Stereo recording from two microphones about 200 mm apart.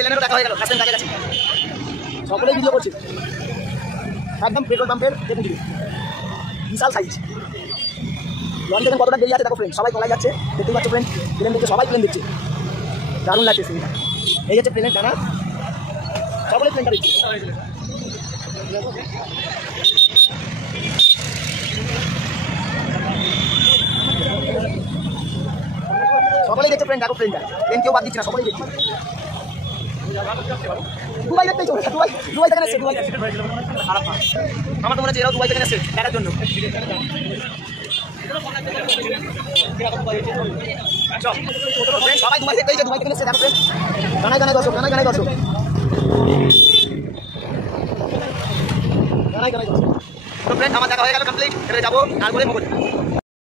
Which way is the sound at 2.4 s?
25° left (ahead or behind).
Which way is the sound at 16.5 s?
40° left (ahead or behind).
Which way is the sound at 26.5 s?
20° left (ahead or behind).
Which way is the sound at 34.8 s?
5° left (ahead or behind).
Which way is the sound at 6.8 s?
15° left (ahead or behind).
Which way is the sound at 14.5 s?
40° left (ahead or behind).